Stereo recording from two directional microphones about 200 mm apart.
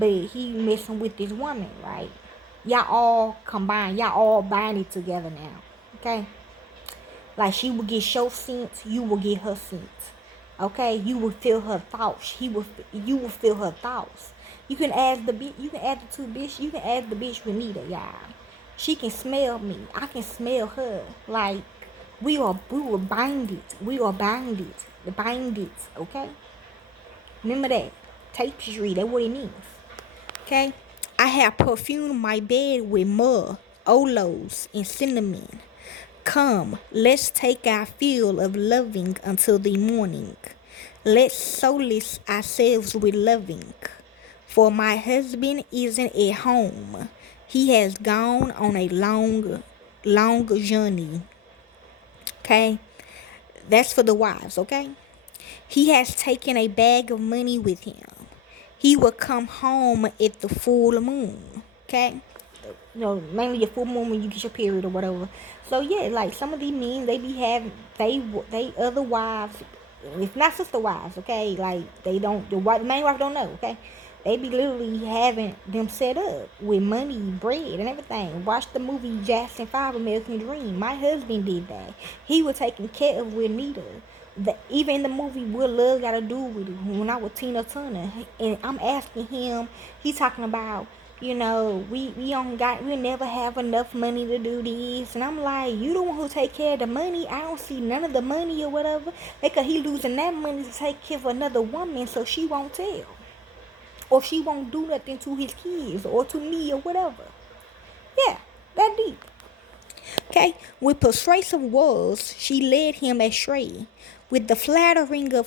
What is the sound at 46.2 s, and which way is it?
Speech, 60° left (ahead or behind).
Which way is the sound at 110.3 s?
60° left (ahead or behind).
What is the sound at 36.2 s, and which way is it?
A woman's voice, 60° left (ahead or behind).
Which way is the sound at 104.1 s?
15° right (ahead or behind).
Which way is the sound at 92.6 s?
10° right (ahead or behind).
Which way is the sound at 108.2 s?
15° right (ahead or behind).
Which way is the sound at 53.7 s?
60° left (ahead or behind).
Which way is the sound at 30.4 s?
50° left (ahead or behind).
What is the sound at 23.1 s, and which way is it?
Speech, 10° right (ahead or behind).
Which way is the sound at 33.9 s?
55° left (ahead or behind).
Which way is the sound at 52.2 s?
55° left (ahead or behind).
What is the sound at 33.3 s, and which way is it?
Music, 90° left.